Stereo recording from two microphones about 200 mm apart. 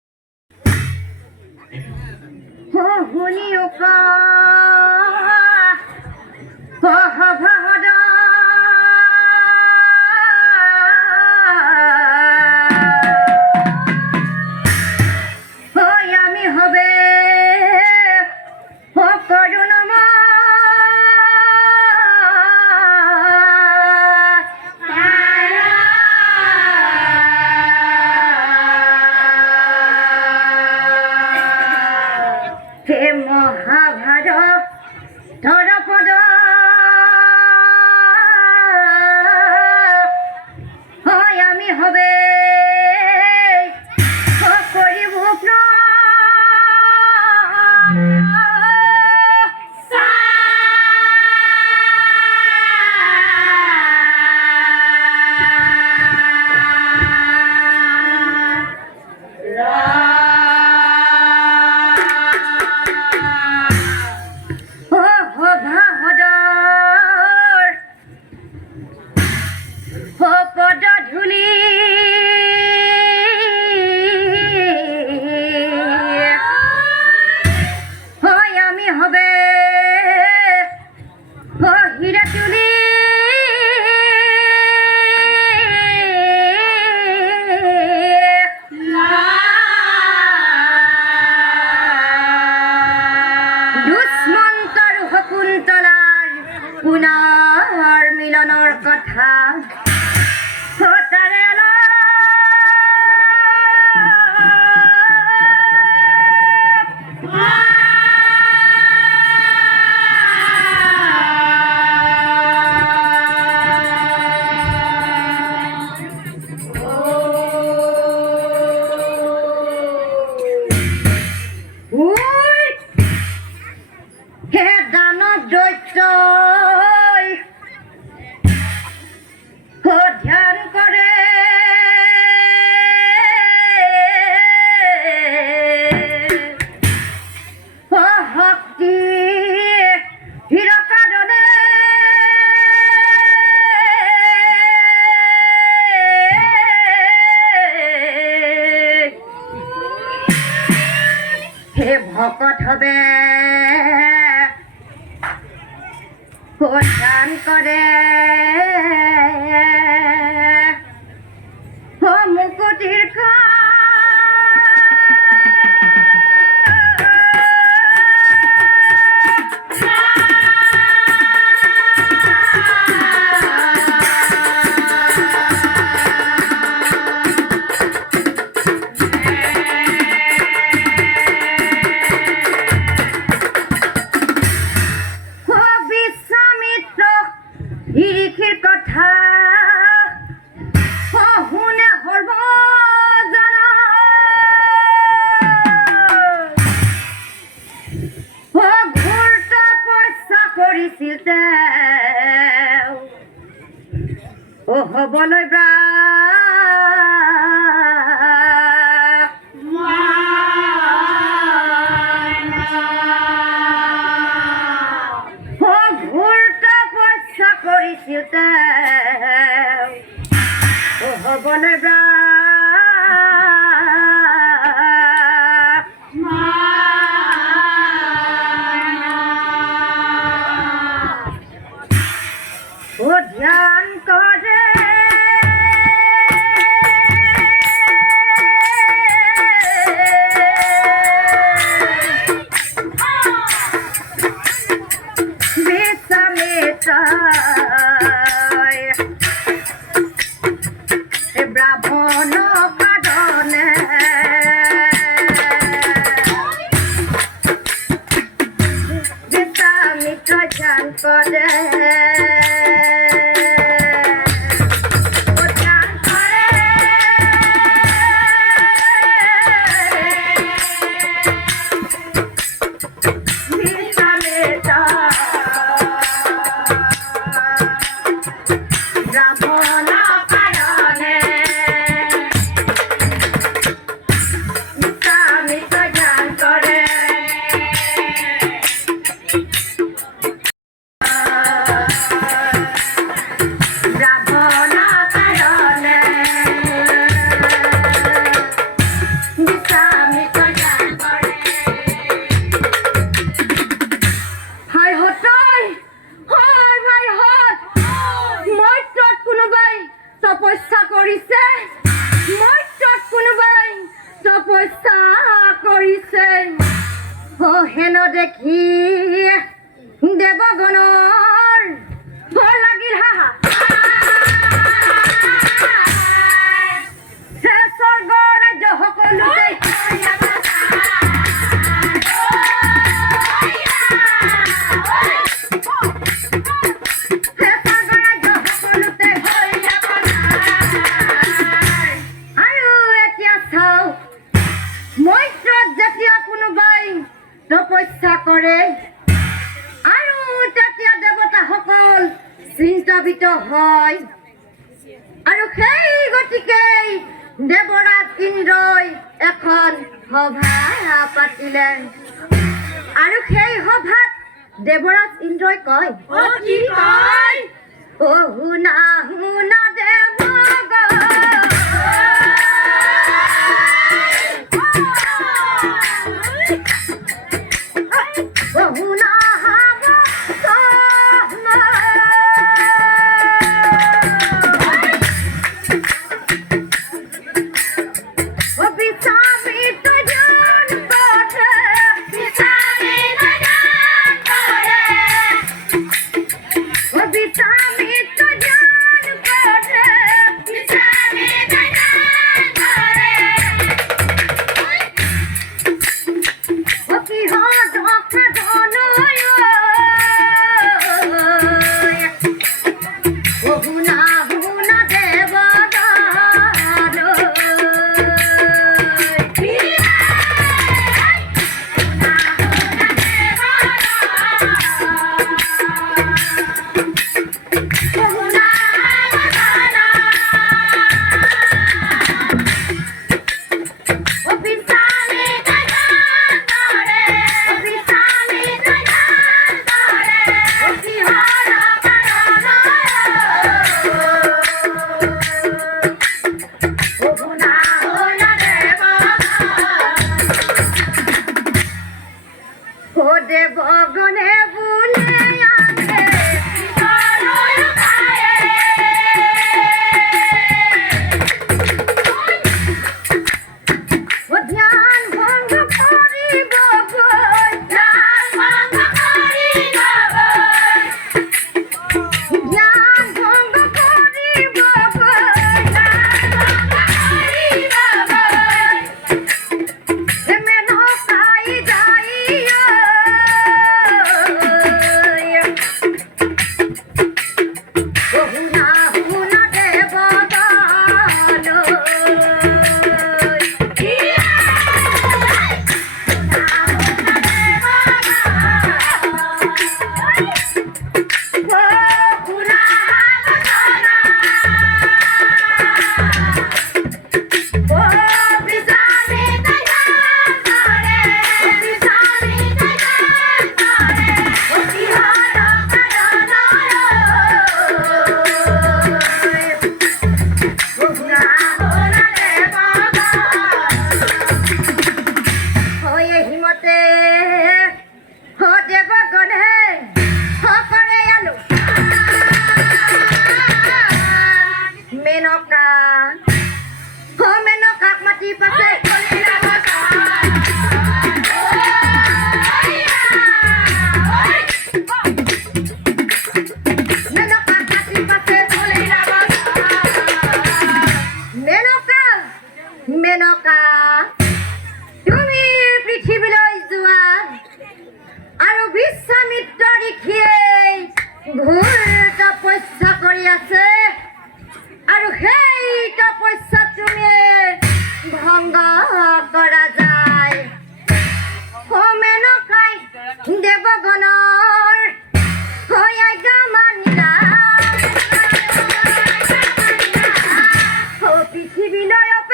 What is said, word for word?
हो गुनियोका हो भवदा हो आमी होबे हो करुणा हे महाभारत धरपद হয় আমি হবে করিব পুনৰ মিলনৰ কথা তাৰে হে দানৱ দৈত্য ধ্যান করে শক্তি হিরকারণে হে ভকত হবে ভোট দান করে ও মুকুটির হিরিখির কথা শুনে হব জানা ঘুরটা পইচা কৰিছিল ও হবলৈ ব্ৰা ও হবলৈ ব্ৰা ও ধ্যান কৰে ব্রাহ্মণ কারণে মিত্র ধ্যান করে হয় ভাই হত মই তত কোনোবাই তপস্যা কৰিছে মই তত কোনোবাই তপস্যা কৰিছে হেন দেখি দেৱগণৰ ভয় লাগিল হাহা হে স্বৰ্গৰ ৰাজ্য সকলোতে তপস্যা কৰে আৰু তেতিয়া দেৱতাসকল চিন্তাবিত হয় আৰু সেই গতিকে দেৱৰাজ ইন্দ্ৰই এখন সভা পাতিলে আৰু সেই সভাত দেৱৰাজ ইন্দ্ৰই কয় অ কি কয় অ শুনা শুনা দেৱগণ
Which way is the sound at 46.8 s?
40° right (ahead or behind).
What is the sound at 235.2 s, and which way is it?
Music, 45° right (ahead or behind).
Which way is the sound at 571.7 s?
50° right (ahead or behind).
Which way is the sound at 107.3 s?
40° right (ahead or behind).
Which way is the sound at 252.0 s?
45° right (ahead or behind).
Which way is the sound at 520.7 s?
55° right (ahead or behind).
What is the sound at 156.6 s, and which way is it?
Music, 40° right (ahead or behind).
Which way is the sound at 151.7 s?
40° right (ahead or behind).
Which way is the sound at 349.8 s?
50° right (ahead or behind).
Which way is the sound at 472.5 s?
50° right (ahead or behind).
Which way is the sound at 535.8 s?
55° right (ahead or behind).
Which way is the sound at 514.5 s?
55° right (ahead or behind).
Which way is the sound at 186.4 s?
45° right (ahead or behind).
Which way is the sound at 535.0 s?
50° right (ahead or behind).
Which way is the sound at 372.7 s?
55° right (ahead or behind).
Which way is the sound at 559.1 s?
50° right (ahead or behind).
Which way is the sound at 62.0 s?
55° right (ahead or behind).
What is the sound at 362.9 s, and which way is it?
A man's voice, 60° right (ahead or behind).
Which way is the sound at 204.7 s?
40° right (ahead or behind).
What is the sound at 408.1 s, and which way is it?
Music, 55° right (ahead or behind).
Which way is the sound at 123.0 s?
45° right (ahead or behind).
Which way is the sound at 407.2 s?
55° right (ahead or behind).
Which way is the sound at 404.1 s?
50° right (ahead or behind).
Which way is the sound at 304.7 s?
50° right (ahead or behind).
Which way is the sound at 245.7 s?
50° right (ahead or behind).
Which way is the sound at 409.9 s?
55° right (ahead or behind).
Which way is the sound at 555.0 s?
50° right (ahead or behind).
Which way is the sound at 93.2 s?
50° right (ahead or behind).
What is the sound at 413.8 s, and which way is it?
Music, 55° right (ahead or behind).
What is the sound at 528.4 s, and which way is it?
Music, 55° right (ahead or behind).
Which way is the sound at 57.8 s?
50° right (ahead or behind).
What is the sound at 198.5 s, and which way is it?
Music, 45° right (ahead or behind).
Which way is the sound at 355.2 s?
55° right (ahead or behind).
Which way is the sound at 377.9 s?
55° right (ahead or behind).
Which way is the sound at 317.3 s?
50° right (ahead or behind).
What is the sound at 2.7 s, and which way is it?
Female singing, 50° right (ahead or behind).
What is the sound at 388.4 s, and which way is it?
Music, 60° right (ahead or behind).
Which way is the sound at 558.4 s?
50° right (ahead or behind).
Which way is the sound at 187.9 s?
45° right (ahead or behind).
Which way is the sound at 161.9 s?
40° right (ahead or behind).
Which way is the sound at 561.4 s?
50° right (ahead or behind).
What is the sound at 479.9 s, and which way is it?
Music, 50° right (ahead or behind).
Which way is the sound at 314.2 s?
50° right (ahead or behind).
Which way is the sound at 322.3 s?
50° right (ahead or behind).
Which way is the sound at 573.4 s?
50° right (ahead or behind).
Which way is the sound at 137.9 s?
35° right (ahead or behind).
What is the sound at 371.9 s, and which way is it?
Music, 60° right (ahead or behind).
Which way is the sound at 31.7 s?
45° right (ahead or behind).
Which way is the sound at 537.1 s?
50° right (ahead or behind).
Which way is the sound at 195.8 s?
45° right (ahead or behind).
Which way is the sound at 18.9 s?
45° right (ahead or behind).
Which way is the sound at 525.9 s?
55° right (ahead or behind).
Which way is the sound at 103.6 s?
40° right (ahead or behind).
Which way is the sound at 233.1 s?
45° right (ahead or behind).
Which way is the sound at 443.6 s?
55° right (ahead or behind).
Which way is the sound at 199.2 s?
45° right (ahead or behind).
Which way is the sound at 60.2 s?
45° right (ahead or behind).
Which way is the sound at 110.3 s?
45° right (ahead or behind).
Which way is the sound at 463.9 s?
55° right (ahead or behind).